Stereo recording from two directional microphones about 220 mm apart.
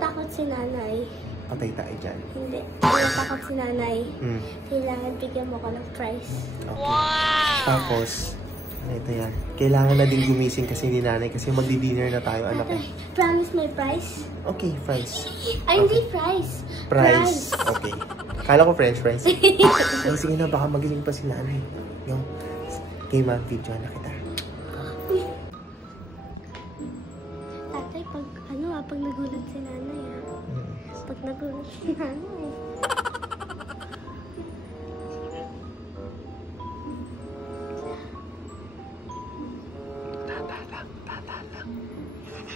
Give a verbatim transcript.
Takot si nanay. Patay tayo dyan. Hindi. Takot si nanay. Mm. Kailangan bigyan mo ko ng prize. Okay. Wow! Tapos, ito yan. Kailangan na din gumising kasi ni nanay kasi magdi-dinner na tayo, anak ko. Promise may prize? Okay, prize. Ay, hindi okay. Prize. Prize. Okay. Kala ko french fries. Ay, sige na, baka magiling pa si nanay. Yung, okay, mag-video na kita. Tatay, pag, ano ah, pag nagulat si nanay ah. Hmm. Pag nagulat si nanay.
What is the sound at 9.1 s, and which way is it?
Speech, 15° left (ahead or behind).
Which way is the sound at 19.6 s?
Centre (ahead or behind).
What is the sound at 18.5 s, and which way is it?
Speech, 10° left (ahead or behind).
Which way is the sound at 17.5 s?
Centre (ahead or behind).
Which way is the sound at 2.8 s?
Centre (ahead or behind).